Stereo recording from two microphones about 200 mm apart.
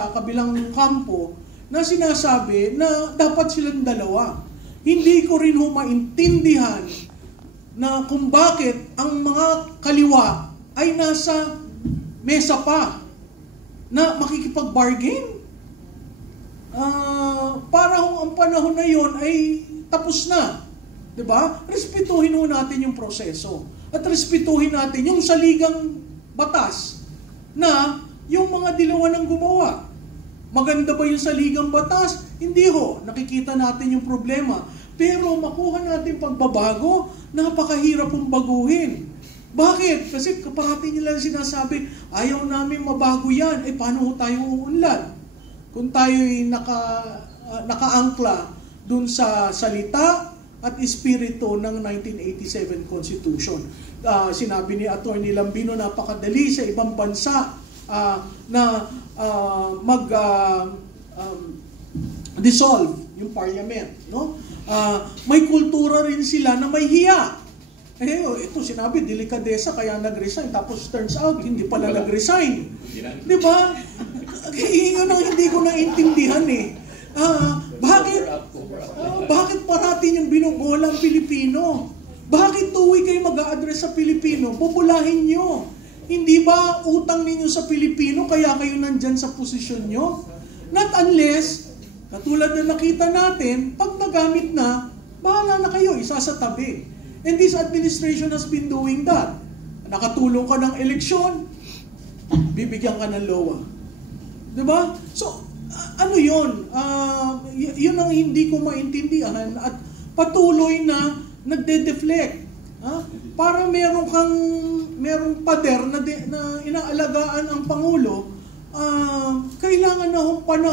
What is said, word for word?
kabilang kampo na sinasabi na dapat silang dalawa. Hindi ko rin humaintindihan na kung bakit ang mga kaliwa ay nasa mesa pa na makikipag-bargain. Uh, para kung ang panahon na yon ay tapos na. Diba? Respetuhin ho natin yung proseso. At respetuhin natin yung saligang batas na yung mga dilawan ang gumawa. Maganda ba yung saligang batas? Hindi ho. Nakikita natin yung problema. Pero makuha natin pagbabago, napakahirap pong baguhin. Bakit? Kasi parati nila sinasabi, ayaw namin mabago yan. Eh, paano ho tayo uunlad? Kung tayo'y naka, uh, nakaangkla dun sa salita at espiritu ng nineteen eighty-seven Constitution. Uh, sinabi ni Attorney Lambino, napakadali sa ibang bansa uh, na uh, mag uh, um, dissolve yung parliament, no? Uh, may kultura rin sila na may hiya. Eh, ito sinabi, delikadesa, kaya nag-resign. Tapos turns out, hindi pala nag-resign. Di ba? Yun ang hindi ko naintindihan eh. Uh, bakit? Uh, bakit parati yung binubola ang Pilipino? Bakit tuwi kayo mag-a-address sa Pilipino? Bubulahin nyo. Hindi ba utang ninyo sa Pilipino kaya kayo nandyan sa posisyon nyo? Not unless, katulad na nakita natin, pag nagamit na, bahala na kayo, isa sa tabi. And this administration has been doing that. Nakatulong ka ng eleksyon, bibigyan ka ng lowa. Diba? So, ano yun? Uh, yun ang hindi ko maintindihan at patuloy na nagde-deflect. Ha? Para meron kang merong pader na, de, na inaalagaan ang Pangulo, uh, kailangan na hong panahon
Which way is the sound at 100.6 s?
50° left (ahead or behind).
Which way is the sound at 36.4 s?
50° left (ahead or behind).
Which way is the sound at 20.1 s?
50° left (ahead or behind).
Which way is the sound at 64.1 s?
50° left (ahead or behind).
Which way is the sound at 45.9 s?
50° left (ahead or behind).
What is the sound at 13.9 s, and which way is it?
Speech, 50° left (ahead or behind).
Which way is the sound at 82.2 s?
50° left (ahead or behind).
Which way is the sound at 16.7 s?
50° left (ahead or behind).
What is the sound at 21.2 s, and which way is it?
A man's voice, 50° left (ahead or behind).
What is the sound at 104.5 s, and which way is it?
A woman's voice, 50° left (ahead or behind).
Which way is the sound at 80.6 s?
55° left (ahead or behind).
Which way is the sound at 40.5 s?
50° left (ahead or behind).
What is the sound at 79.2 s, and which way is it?
Speech, 50° left (ahead or behind).